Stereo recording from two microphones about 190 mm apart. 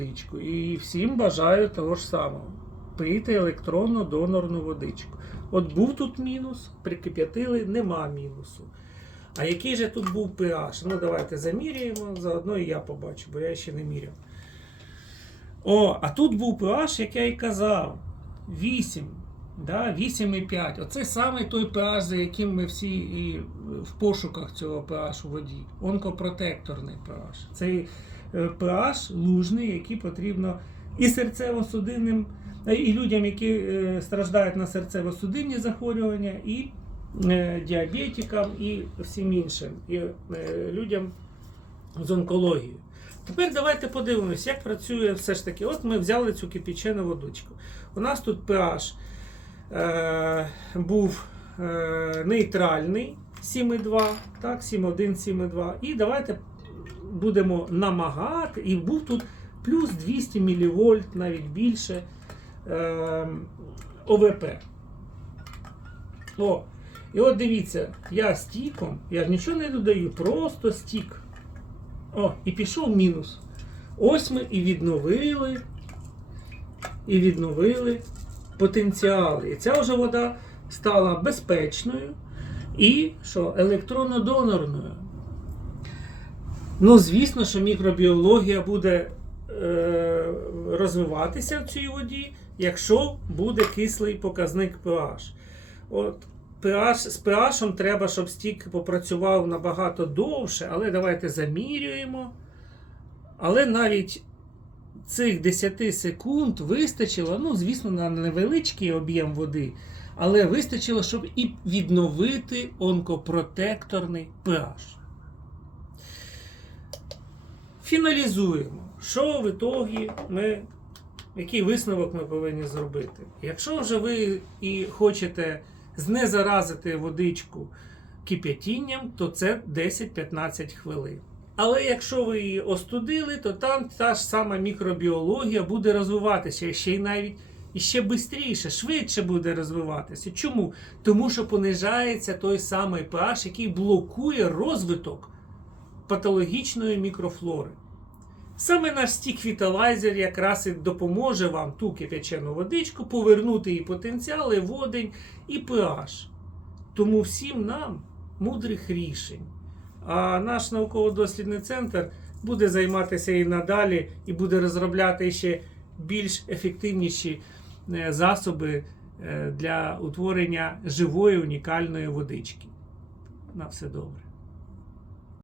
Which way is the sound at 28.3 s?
15° right (ahead or behind).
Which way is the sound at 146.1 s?
5° right (ahead or behind).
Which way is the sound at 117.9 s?
10° right (ahead or behind).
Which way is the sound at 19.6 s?
15° right (ahead or behind).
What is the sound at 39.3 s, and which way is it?
Speech, 10° right (ahead or behind).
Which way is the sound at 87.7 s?
20° right (ahead or behind).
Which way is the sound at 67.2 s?
10° right (ahead or behind).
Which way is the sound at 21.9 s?
20° right (ahead or behind).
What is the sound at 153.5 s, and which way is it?
Speech, 10° right (ahead or behind).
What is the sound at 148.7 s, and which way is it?
A man's voice, 5° right (ahead or behind).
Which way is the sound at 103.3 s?
15° right (ahead or behind).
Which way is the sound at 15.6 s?
10° right (ahead or behind).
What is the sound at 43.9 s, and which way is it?
Speech, 10° right (ahead or behind).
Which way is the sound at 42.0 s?
5° right (ahead or behind).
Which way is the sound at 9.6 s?
15° right (ahead or behind).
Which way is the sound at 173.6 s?
5° right (ahead or behind).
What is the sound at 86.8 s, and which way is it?
Speech, 20° right (ahead or behind).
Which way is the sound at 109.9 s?
20° right (ahead or behind).